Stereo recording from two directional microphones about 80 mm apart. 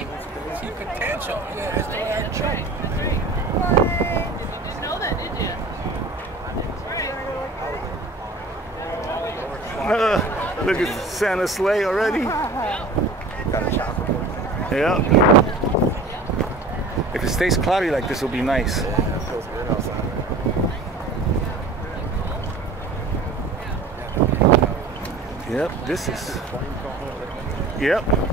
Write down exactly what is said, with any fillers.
See potential. Yeah, that's the way I train. That's right. You didn't know that, did you? Uh, look at Santa sleigh already. Got a chopper. Yep. If it stays cloudy like this, it'll be nice. Yeah, it feels good outside. Yep, this is. Yep.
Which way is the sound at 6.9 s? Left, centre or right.
Left.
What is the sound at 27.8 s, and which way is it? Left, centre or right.
Speech, centre.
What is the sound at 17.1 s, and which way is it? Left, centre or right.
Speech, centre.